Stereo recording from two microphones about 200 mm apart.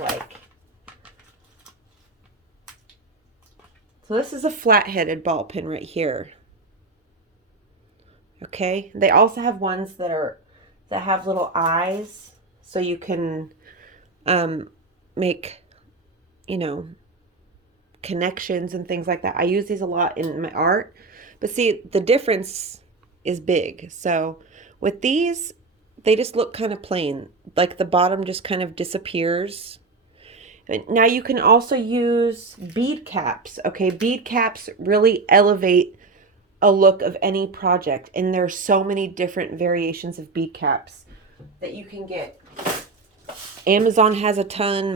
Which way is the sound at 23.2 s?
35° right (ahead or behind).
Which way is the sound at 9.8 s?
25° right (ahead or behind).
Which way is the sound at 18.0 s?
35° right (ahead or behind).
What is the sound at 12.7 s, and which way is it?
Speech, 30° right (ahead or behind).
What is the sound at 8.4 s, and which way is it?
Speech, 30° right (ahead or behind).